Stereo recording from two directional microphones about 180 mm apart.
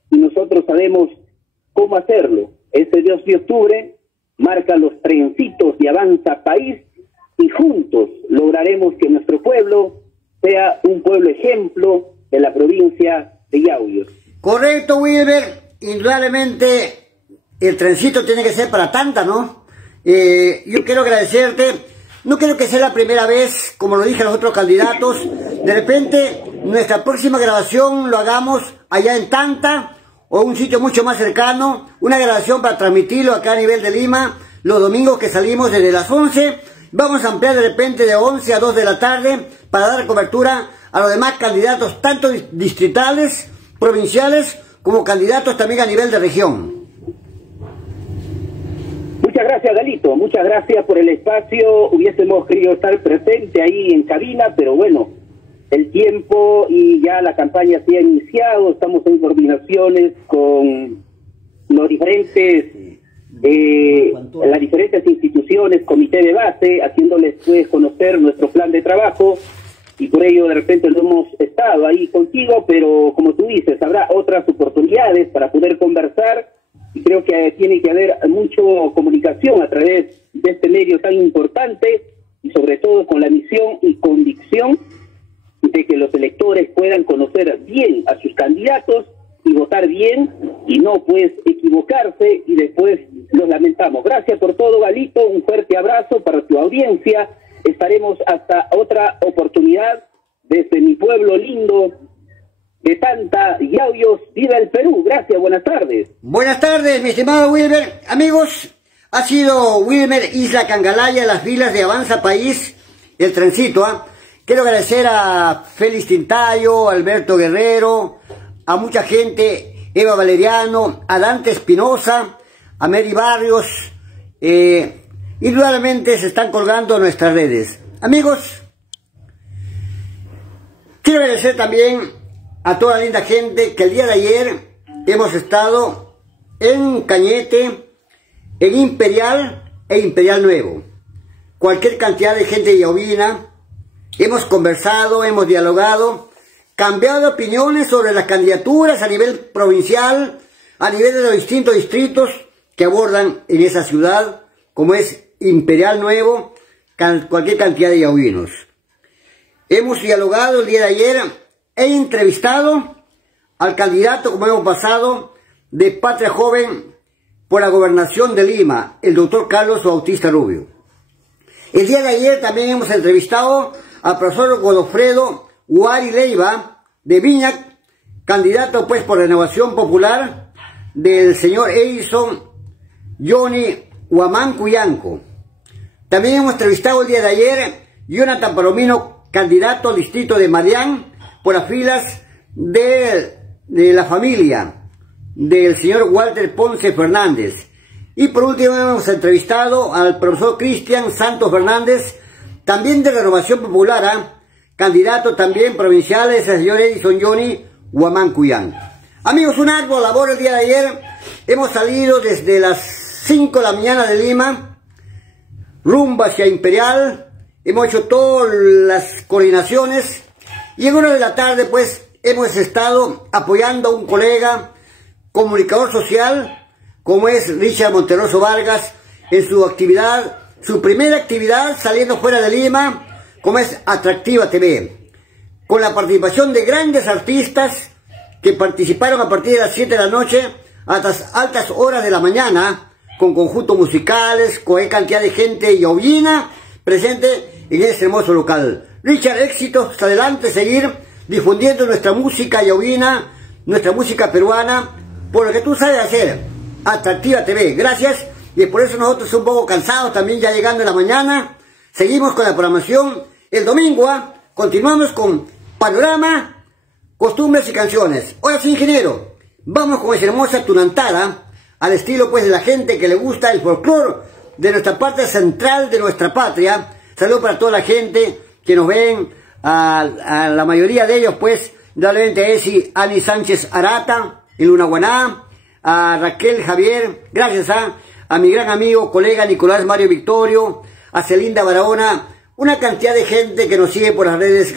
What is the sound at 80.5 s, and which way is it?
Speech, 30° left (ahead or behind).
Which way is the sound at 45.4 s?
15° right (ahead or behind).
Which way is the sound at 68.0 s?
10° left (ahead or behind).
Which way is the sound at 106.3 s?
10° right (ahead or behind).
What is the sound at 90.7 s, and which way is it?
A man's voice, 30° left (ahead or behind).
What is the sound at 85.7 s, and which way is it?
Speech, 35° left (ahead or behind).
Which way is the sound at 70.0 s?
5° left (ahead or behind).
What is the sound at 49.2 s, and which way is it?
Speech, 15° left (ahead or behind).